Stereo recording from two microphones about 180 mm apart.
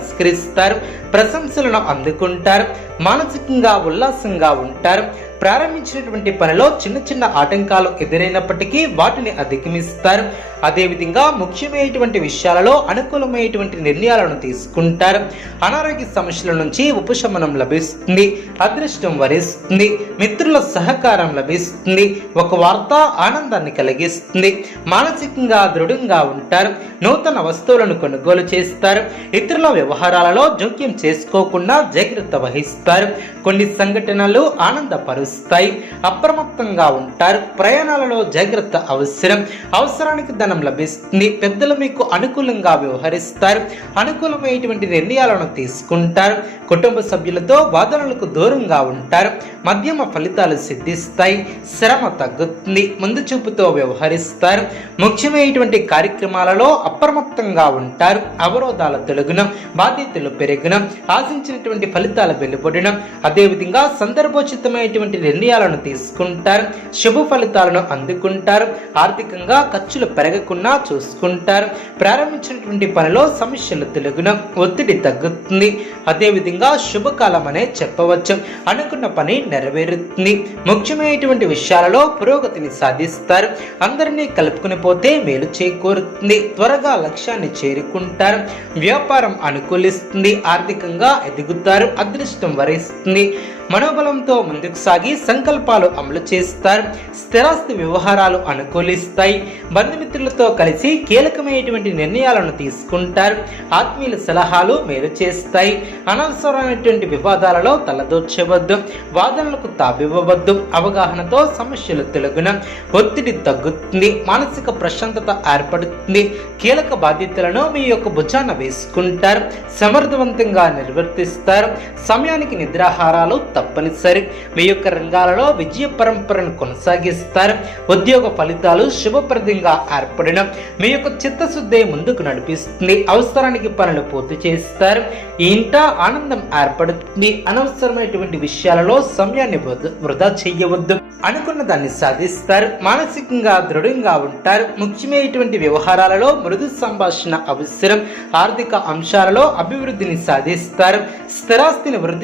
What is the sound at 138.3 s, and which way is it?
Speech, 5° right (ahead or behind).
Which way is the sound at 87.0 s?
Centre (ahead or behind).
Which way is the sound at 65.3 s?
5° right (ahead or behind).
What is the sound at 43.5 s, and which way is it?
Speech, centre (ahead or behind).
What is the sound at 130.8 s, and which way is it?
A man's voice, centre (ahead or behind).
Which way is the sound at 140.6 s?
15° right (ahead or behind).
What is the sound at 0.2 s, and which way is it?
A man's voice, 5° right (ahead or behind).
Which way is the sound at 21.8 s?
5° right (ahead or behind).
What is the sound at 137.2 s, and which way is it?
A woman's voice, 25° right (ahead or behind).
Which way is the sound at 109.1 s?
5° right (ahead or behind).